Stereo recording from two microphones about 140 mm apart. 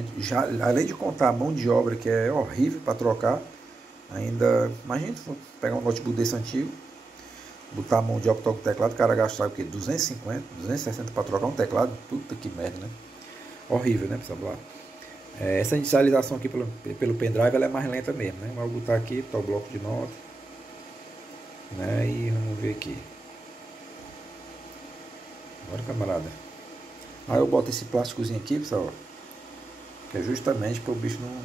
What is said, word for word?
Já, além de contar a mão de obra, que é horrível para trocar, ainda, imagina se for pegar um notebook desse antigo, botar a mão de obra, tocar o teclado, o cara gastar o quê? duzentos e cinquenta, duzentos e sessenta para trocar um teclado? Puta que merda, né? Horrível, né, pessoal? É, essa inicialização aqui pelo, pelo pendrive, ela é mais lenta mesmo, né? Mas eu vou botar aqui, tá o bloco de nota, né? E vamos ver aqui. Agora, camarada. Aí eu boto esse plásticozinho aqui, pessoal, que é justamente para o bicho não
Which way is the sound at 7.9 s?
Centre (ahead or behind).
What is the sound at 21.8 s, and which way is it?
A man's voice, 15° left (ahead or behind).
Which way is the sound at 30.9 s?
20° right (ahead or behind).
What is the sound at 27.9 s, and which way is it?
Speech, centre (ahead or behind).